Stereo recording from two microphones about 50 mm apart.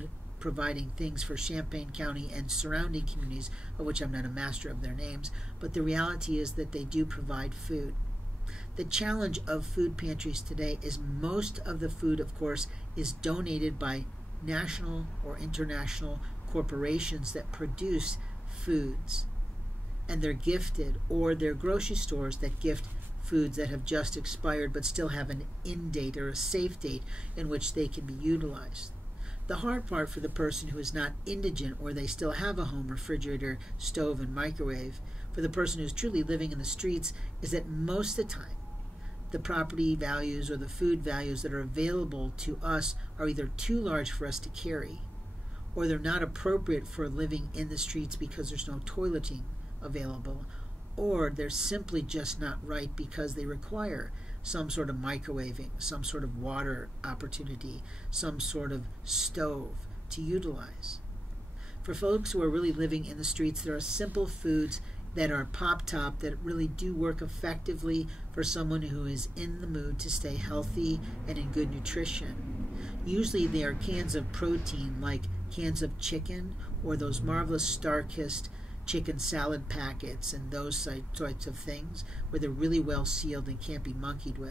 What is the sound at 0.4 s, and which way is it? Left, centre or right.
Speech, centre.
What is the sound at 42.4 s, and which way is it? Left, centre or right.
Speech, centre.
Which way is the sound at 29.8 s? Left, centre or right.
Right.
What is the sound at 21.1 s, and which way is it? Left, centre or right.
Speech, centre.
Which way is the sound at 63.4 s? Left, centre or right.
Centre.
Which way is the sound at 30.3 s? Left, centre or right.
Centre.